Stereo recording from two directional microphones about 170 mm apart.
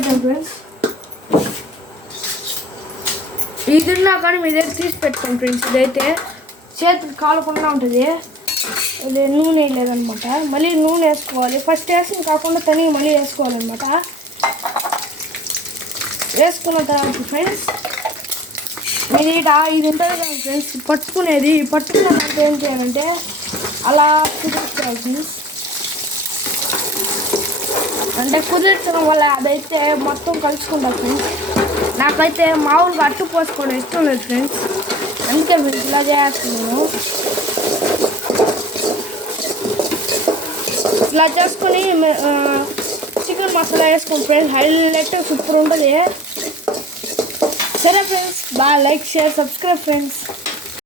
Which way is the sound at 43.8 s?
45° right (ahead or behind).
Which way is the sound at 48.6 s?
40° right (ahead or behind).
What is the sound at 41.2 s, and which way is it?
Speech, 40° right (ahead or behind).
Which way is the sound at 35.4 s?
25° right (ahead or behind).